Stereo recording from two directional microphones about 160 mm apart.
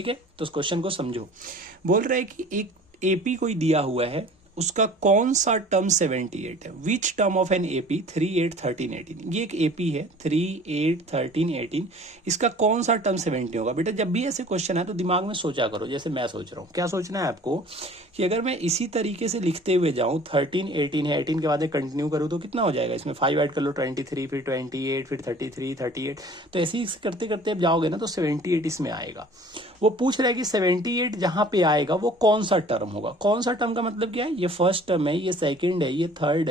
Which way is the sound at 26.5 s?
30° right (ahead or behind).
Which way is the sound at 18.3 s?
40° right (ahead or behind).